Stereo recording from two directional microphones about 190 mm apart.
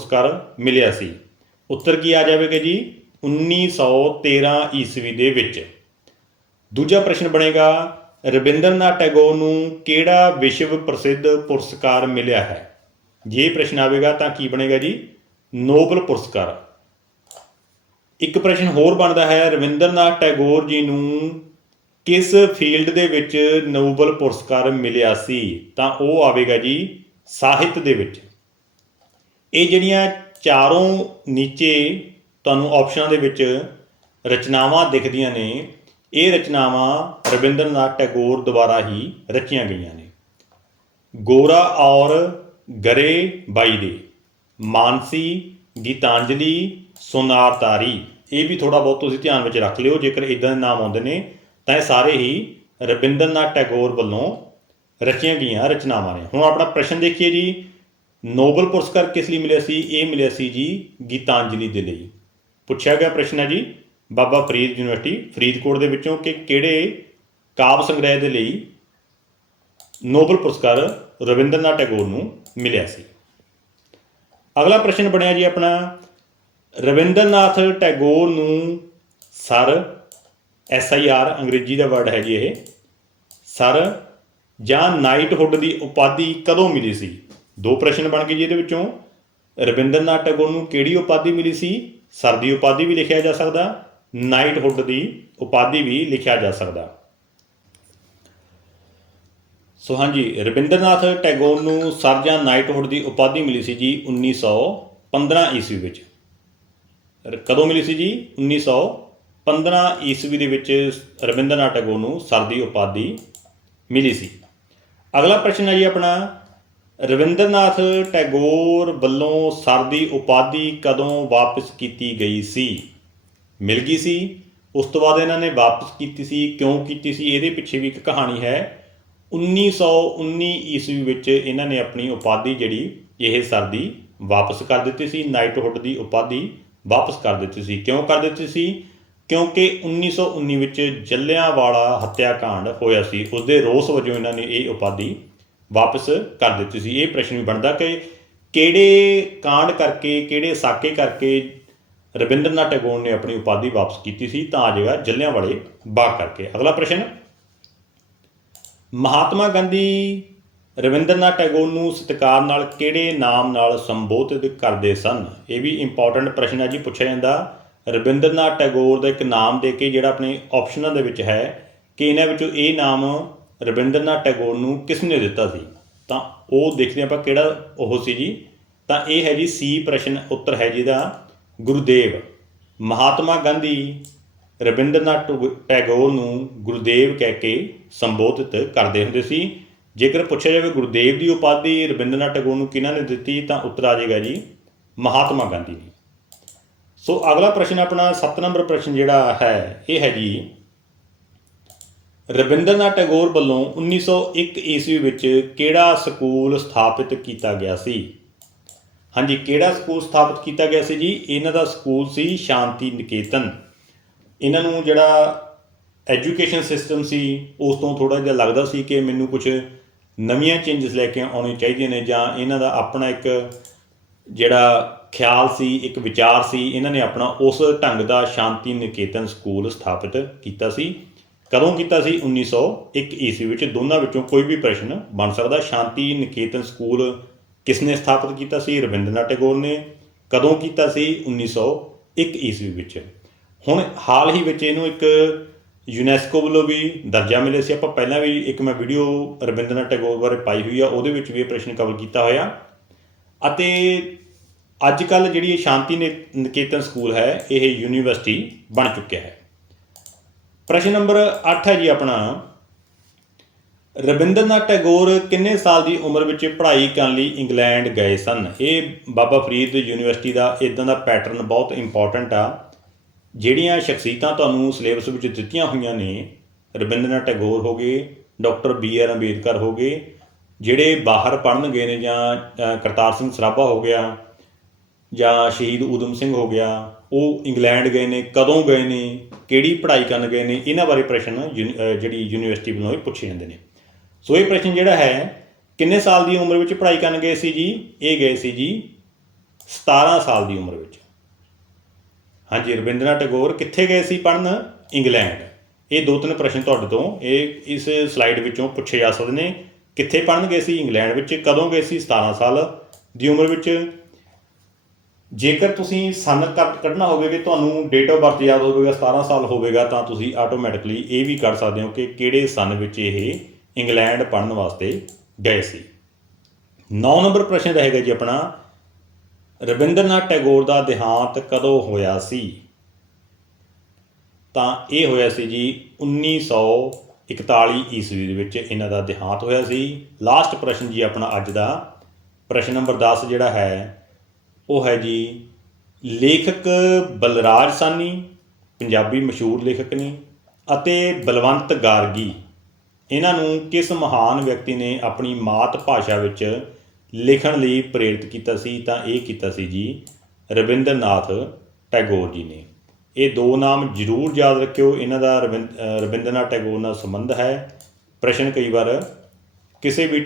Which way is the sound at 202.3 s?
35° right (ahead or behind).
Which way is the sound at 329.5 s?
35° right (ahead or behind).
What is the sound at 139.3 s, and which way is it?
Speech, 35° right (ahead or behind).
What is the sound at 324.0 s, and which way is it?
Speech, 35° right (ahead or behind).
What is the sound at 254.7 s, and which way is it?
Speech, 35° right (ahead or behind).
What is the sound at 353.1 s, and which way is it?
Speech, 35° right (ahead or behind).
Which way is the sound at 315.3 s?
40° right (ahead or behind).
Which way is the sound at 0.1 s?
40° right (ahead or behind).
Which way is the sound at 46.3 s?
35° right (ahead or behind).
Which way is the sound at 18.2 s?
35° right (ahead or behind).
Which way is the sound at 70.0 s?
35° right (ahead or behind).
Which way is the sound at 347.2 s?
35° right (ahead or behind).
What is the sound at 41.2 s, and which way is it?
Speech, 35° right (ahead or behind).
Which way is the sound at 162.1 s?
35° right (ahead or behind).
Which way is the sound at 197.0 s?
40° right (ahead or behind).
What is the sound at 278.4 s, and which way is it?
Speech, 35° right (ahead or behind).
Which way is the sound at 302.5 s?
35° right (ahead or behind).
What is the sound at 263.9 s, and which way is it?
Speech, 40° right (ahead or behind).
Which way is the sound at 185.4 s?
35° right (ahead or behind).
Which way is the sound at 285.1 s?
35° right (ahead or behind).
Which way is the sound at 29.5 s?
35° right (ahead or behind).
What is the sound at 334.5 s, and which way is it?
Speech, 35° right (ahead or behind).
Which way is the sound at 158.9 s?
35° right (ahead or behind).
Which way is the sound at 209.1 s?
40° right (ahead or behind).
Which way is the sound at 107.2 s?
35° right (ahead or behind).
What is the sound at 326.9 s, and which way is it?
Speech, 40° right (ahead or behind).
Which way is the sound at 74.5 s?
40° right (ahead or behind).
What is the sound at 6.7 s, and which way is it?
Speech, 35° right (ahead or behind).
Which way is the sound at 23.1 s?
35° right (ahead or behind).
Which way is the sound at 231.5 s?
35° right (ahead or behind).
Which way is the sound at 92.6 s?
35° right (ahead or behind).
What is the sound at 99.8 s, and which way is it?
Speech, 35° right (ahead or behind).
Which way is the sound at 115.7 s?
35° right (ahead or behind).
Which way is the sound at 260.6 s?
35° right (ahead or behind).